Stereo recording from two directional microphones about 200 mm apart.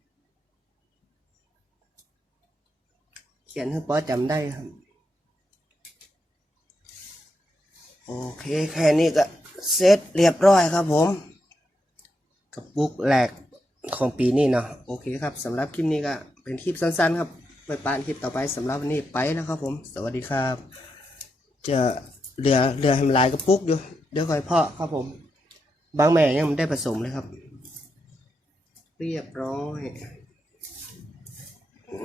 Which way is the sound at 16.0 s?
5° left (ahead or behind).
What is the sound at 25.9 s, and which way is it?
Speech, 15° right (ahead or behind).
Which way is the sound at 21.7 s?
35° left (ahead or behind).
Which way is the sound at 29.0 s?
5° left (ahead or behind).